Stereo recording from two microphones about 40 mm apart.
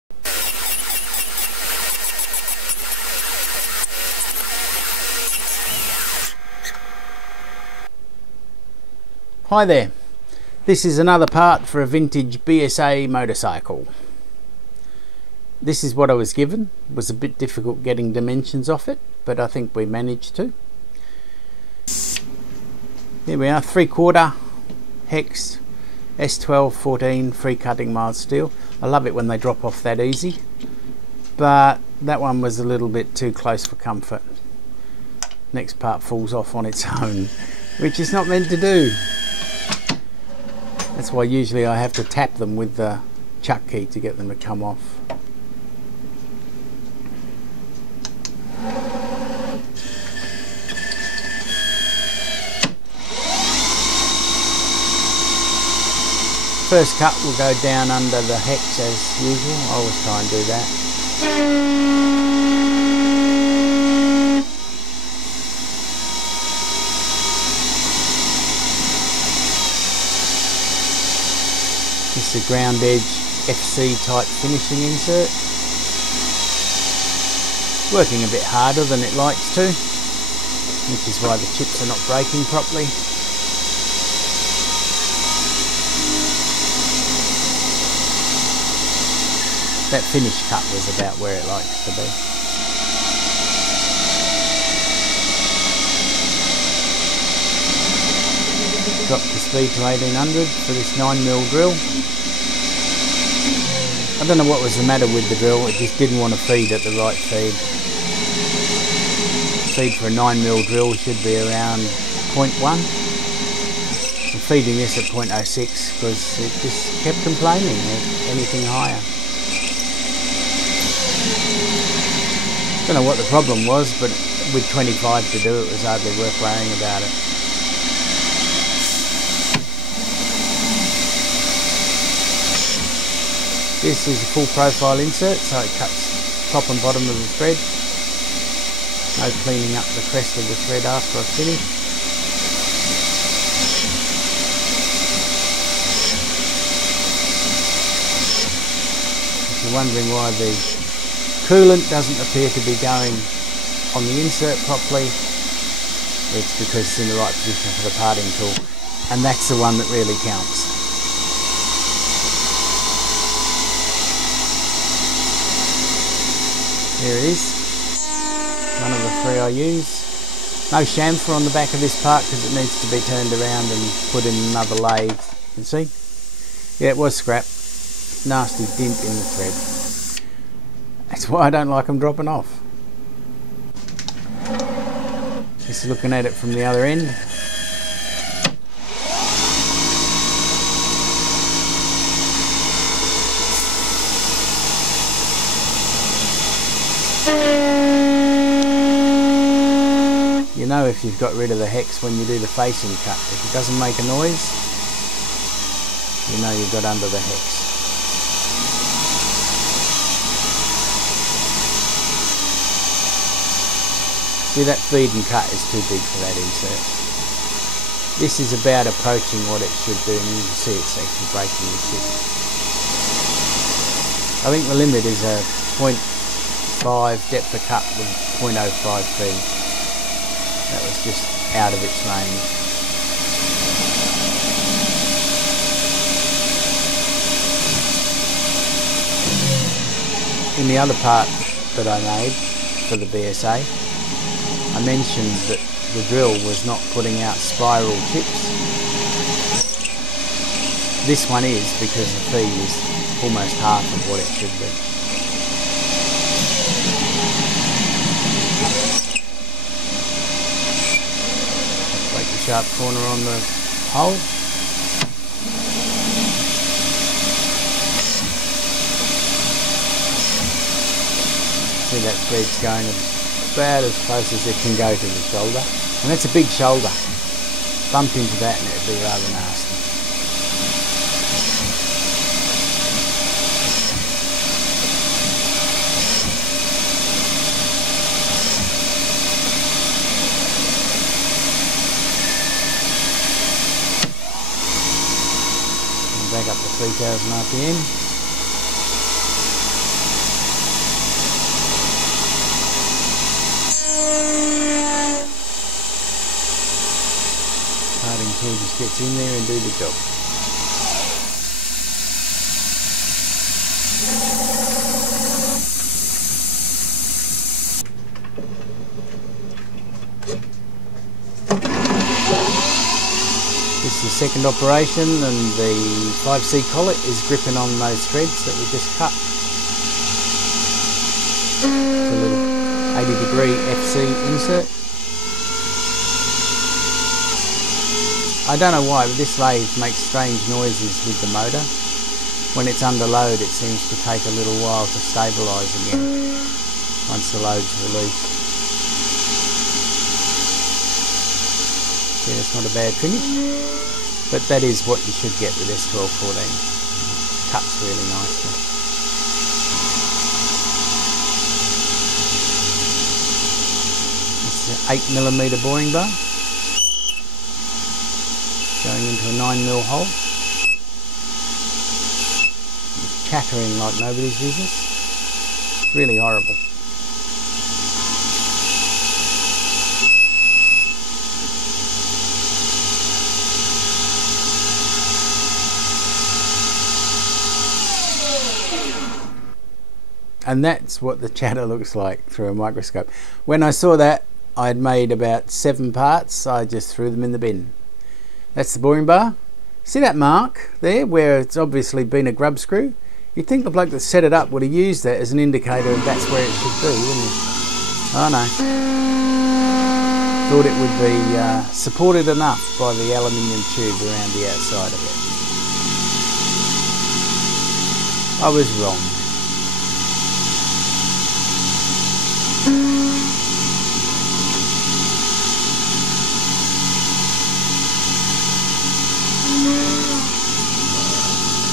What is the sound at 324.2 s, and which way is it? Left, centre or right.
Tools, centre.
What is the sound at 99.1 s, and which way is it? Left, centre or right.
Speech, centre.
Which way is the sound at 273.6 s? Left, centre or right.
Centre.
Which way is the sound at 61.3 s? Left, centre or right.
Centre.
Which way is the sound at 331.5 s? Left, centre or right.
Left.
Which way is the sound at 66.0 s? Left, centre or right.
Centre.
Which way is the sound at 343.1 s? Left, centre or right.
Centre.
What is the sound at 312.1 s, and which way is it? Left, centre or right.
Vehicle, centre.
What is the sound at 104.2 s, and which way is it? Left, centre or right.
Speech, centre.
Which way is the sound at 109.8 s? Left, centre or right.
Centre.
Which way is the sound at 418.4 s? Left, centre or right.
Centre.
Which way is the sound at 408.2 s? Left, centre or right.
Centre.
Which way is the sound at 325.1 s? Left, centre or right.
Centre.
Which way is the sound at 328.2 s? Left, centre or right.
Centre.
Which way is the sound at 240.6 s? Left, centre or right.
Centre.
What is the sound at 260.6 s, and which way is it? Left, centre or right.
Rub, centre.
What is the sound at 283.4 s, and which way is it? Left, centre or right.
Vacuum cleaner, left.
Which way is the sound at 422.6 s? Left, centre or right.
Left.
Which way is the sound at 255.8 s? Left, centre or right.
Centre.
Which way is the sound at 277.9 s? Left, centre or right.
Centre.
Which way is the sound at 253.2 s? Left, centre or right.
Centre.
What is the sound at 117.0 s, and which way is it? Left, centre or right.
Speech, centre.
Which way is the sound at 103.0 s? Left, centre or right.
Centre.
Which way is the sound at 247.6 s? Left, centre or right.
Centre.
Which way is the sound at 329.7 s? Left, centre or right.
Centre.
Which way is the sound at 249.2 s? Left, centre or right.
Left.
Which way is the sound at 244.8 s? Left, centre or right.
Centre.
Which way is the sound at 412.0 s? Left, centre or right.
Centre.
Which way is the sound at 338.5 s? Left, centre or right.
Centre.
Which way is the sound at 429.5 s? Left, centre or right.
Left.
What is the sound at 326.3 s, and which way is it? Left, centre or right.
Tools, centre.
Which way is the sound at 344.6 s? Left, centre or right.
Centre.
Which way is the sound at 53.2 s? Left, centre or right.
Centre.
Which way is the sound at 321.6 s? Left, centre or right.
Left.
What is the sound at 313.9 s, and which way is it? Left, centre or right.
Hiss, left.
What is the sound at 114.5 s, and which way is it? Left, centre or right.
Speech, centre.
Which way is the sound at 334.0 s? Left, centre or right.
Left.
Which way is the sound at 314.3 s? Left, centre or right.
Left.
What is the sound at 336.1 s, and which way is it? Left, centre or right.
Printer, centre.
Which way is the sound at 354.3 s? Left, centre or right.
Centre.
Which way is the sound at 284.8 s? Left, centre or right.
Left.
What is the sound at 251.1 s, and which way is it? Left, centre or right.
Speech, centre.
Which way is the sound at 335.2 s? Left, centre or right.
Left.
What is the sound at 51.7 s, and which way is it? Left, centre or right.
Printer, left.